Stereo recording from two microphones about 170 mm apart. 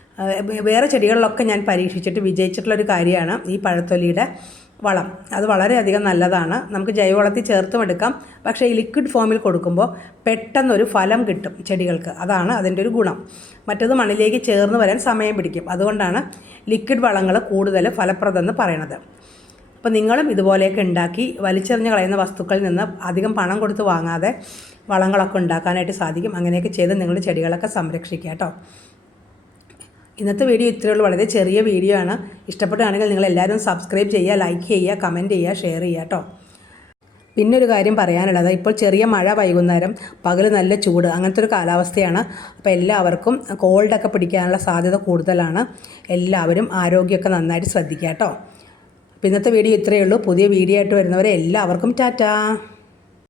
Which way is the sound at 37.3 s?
20° left (ahead or behind).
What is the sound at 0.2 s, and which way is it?
A woman's voice, 10° left (ahead or behind).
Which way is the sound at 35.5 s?
20° left (ahead or behind).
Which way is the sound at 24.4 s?
Centre (ahead or behind).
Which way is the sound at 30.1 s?
15° left (ahead or behind).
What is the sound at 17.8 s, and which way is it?
Speech, 10° left (ahead or behind).